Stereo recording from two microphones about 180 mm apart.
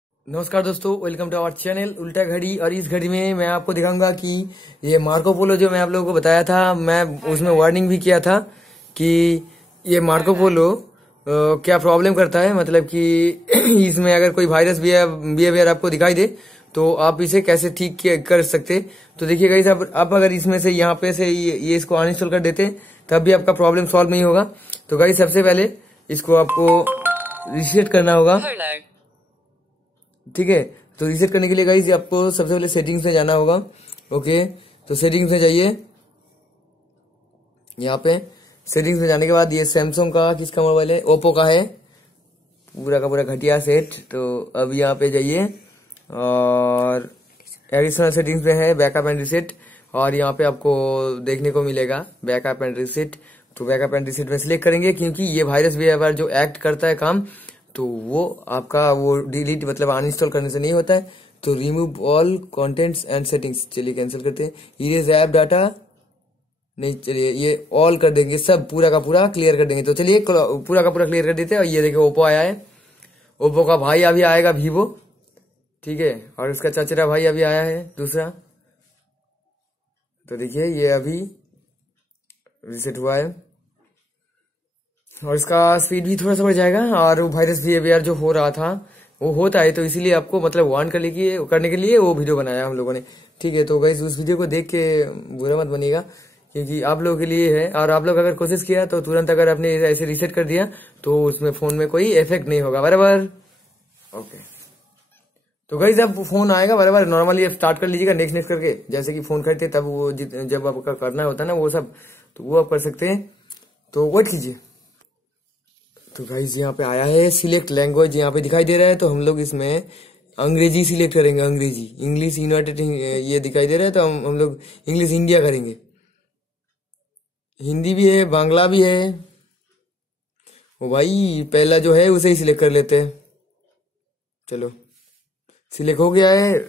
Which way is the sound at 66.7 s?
30° left (ahead or behind).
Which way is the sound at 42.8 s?
15° left (ahead or behind).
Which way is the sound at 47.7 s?
10° left (ahead or behind).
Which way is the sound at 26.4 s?
10° right (ahead or behind).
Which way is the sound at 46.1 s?
10° left (ahead or behind).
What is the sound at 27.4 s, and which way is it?
Speech, 10° left (ahead or behind).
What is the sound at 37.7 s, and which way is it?
A man's voice, 30° left (ahead or behind).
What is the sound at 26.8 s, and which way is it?
Music, 10° right (ahead or behind).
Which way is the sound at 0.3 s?
5° left (ahead or behind).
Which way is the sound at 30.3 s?
10° left (ahead or behind).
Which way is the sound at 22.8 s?
10° left (ahead or behind).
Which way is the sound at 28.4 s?
10° right (ahead or behind).